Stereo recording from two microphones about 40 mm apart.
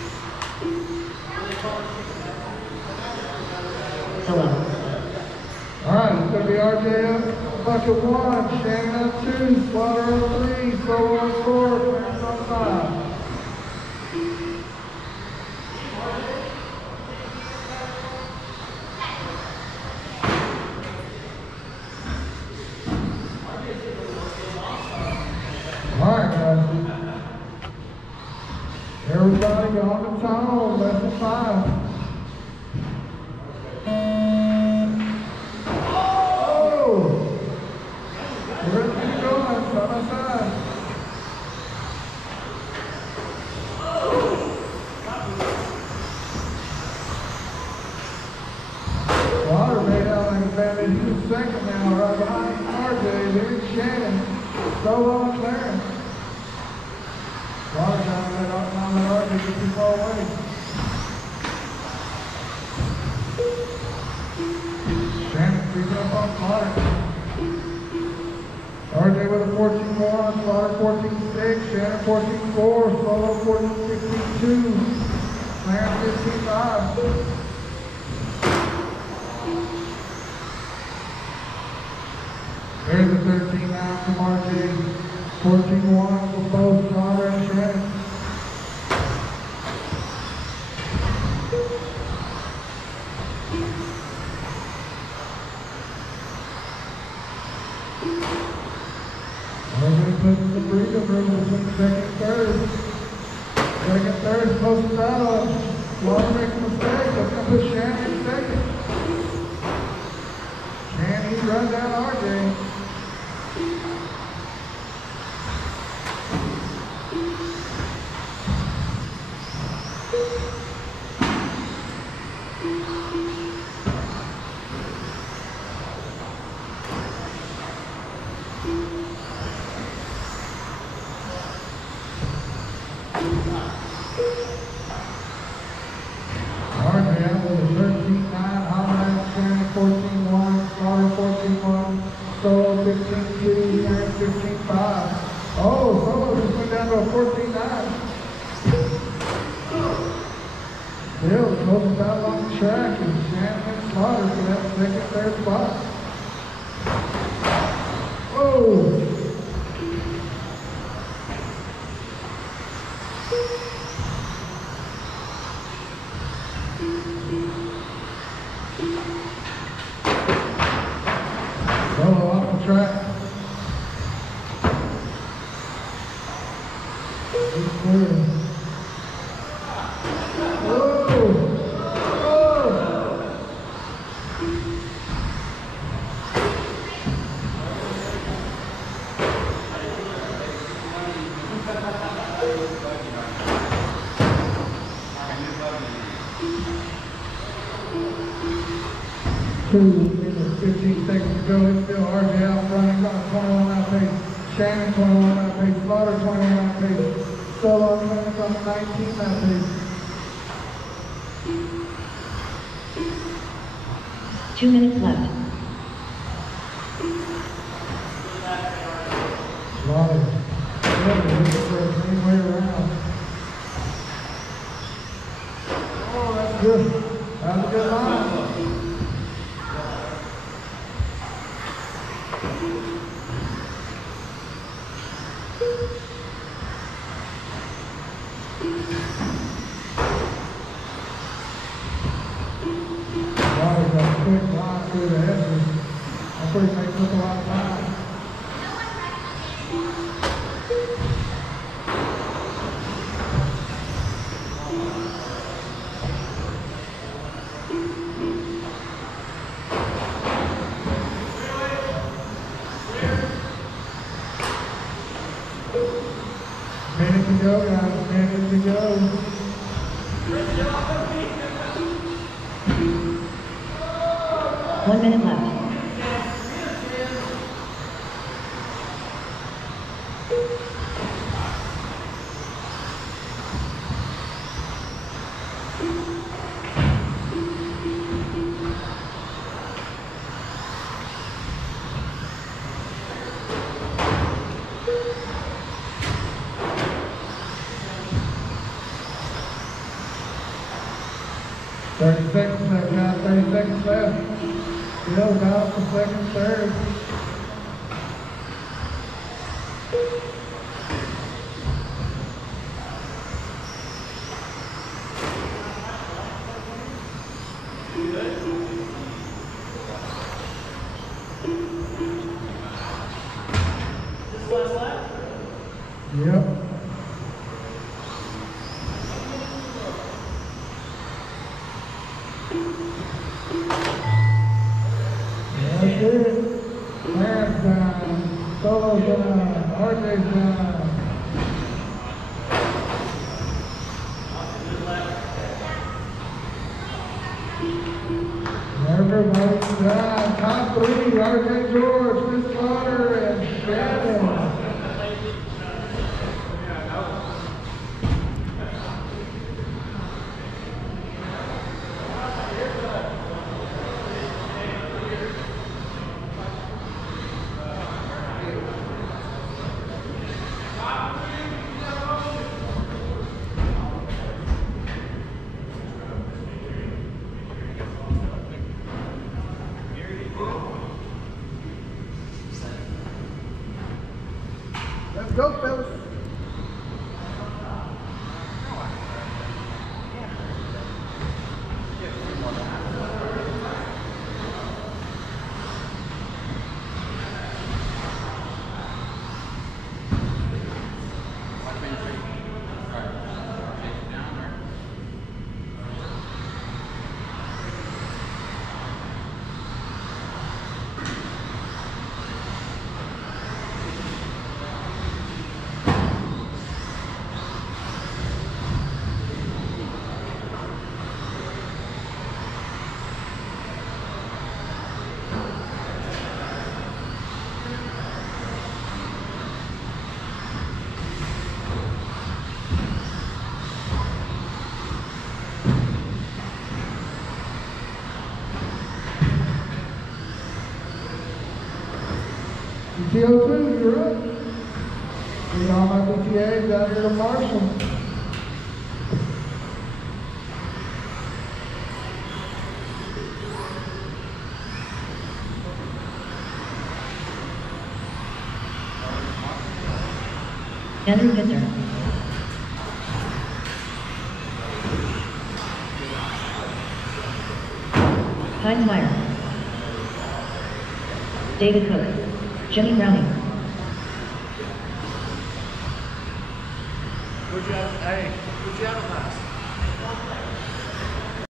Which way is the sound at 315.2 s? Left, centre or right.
Centre.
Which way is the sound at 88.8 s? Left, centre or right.
Centre.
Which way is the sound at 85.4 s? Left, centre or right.
Left.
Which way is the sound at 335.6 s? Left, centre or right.
Left.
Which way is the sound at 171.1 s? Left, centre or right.
Left.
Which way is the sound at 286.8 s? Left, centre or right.
Left.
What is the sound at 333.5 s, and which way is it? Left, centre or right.
Music, centre.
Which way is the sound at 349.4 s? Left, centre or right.
Left.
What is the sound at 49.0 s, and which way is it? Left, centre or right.
Music, centre.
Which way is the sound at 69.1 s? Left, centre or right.
Centre.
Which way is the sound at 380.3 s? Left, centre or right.
Left.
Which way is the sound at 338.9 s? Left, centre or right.
Centre.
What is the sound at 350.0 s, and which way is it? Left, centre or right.
Speech, left.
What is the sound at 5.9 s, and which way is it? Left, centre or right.
Speech, centre.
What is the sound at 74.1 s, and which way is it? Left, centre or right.
Vehicle, left.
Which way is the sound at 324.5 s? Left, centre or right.
Left.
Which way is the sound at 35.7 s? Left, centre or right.
Left.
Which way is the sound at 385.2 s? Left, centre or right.
Left.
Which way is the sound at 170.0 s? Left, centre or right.
Left.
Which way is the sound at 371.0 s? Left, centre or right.
Left.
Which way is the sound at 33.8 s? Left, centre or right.
Left.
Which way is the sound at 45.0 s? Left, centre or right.
Centre.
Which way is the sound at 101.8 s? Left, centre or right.
Centre.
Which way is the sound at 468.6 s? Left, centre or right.
Left.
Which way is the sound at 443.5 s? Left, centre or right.
Left.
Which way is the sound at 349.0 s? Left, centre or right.
Left.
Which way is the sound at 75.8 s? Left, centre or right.
Left.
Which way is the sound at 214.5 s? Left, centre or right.
Left.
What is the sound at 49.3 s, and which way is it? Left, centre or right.
Music, centre.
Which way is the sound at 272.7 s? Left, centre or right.
Left.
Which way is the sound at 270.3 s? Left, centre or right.
Left.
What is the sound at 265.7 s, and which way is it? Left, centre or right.
Vehicle, centre.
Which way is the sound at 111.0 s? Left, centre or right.
Centre.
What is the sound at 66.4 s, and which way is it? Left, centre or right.
Speech, left.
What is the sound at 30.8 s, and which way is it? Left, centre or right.
Music, centre.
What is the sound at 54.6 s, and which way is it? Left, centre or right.
Speech, centre.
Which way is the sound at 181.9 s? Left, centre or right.
Left.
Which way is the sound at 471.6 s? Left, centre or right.
Left.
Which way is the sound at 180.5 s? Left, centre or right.
Left.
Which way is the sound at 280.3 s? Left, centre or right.
Left.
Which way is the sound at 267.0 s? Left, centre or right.
Left.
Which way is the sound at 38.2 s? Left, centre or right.
Left.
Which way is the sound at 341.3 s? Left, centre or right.
Left.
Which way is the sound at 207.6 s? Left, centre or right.
Centre.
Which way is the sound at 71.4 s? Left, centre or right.
Left.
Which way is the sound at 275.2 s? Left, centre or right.
Left.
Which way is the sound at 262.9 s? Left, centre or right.
Left.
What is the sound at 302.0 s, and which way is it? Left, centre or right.
Speech, left.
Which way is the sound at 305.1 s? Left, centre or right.
Left.